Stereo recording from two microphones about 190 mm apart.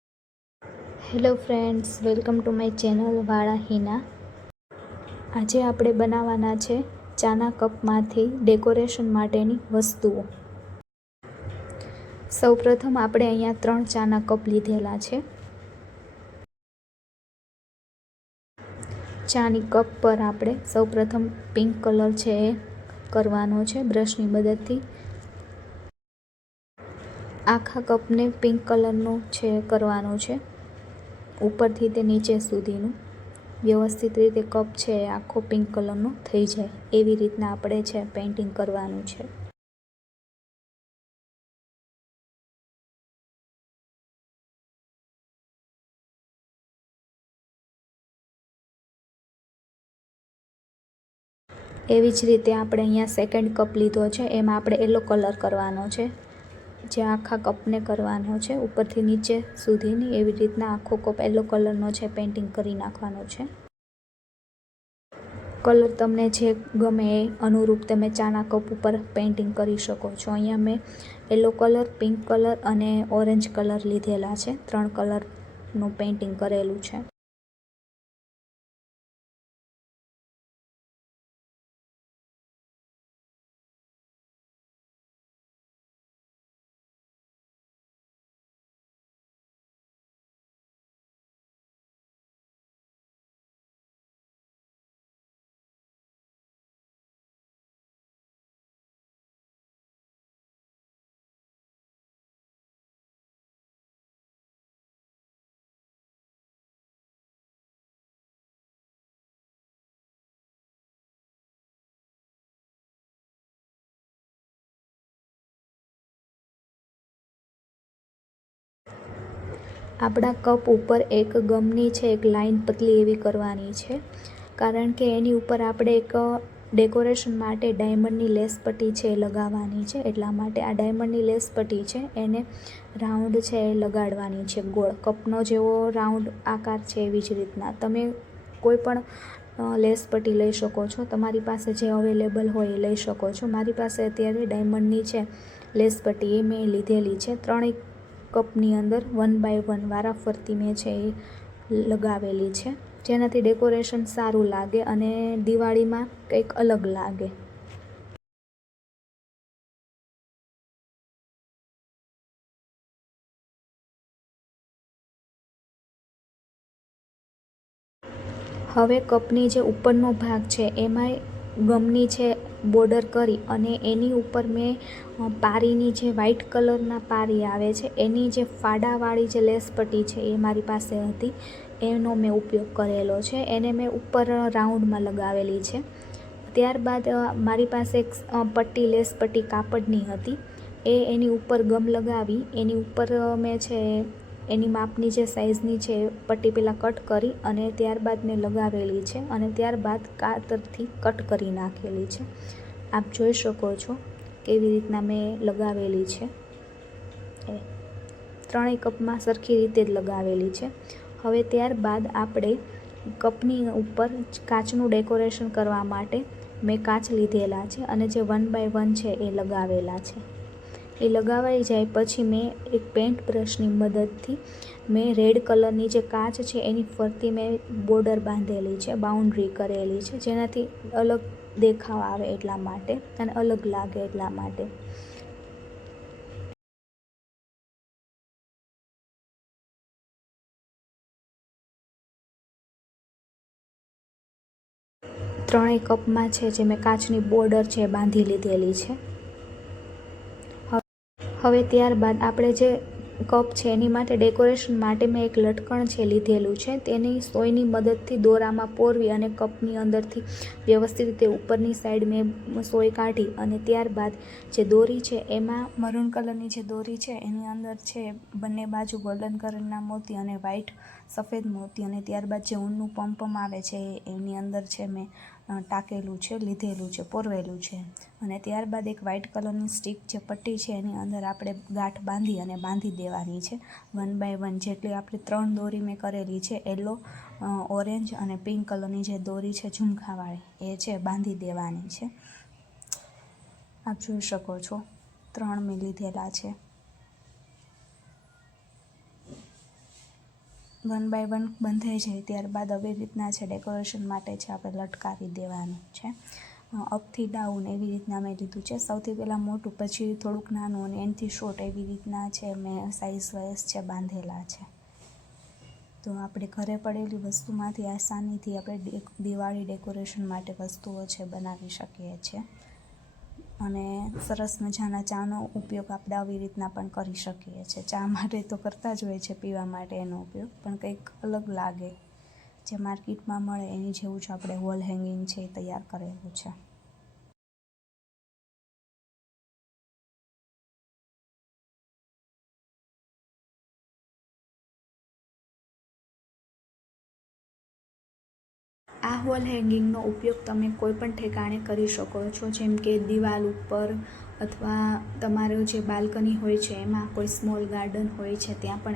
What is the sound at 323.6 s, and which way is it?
A woman's voice, 15° left (ahead or behind).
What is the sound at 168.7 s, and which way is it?
A woman's voice, 5° left (ahead or behind).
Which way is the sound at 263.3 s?
5° left (ahead or behind).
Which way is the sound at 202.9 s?
5° left (ahead or behind).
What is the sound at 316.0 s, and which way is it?
A woman's voice, 15° left (ahead or behind).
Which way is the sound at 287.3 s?
10° left (ahead or behind).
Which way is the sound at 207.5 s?
10° left (ahead or behind).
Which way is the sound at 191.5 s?
5° left (ahead or behind).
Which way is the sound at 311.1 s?
15° left (ahead or behind).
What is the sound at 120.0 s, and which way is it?
A woman's voice, 5° left (ahead or behind).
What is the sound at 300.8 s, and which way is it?
Speech, 15° left (ahead or behind).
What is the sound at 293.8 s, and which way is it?
Speech, 15° left (ahead or behind).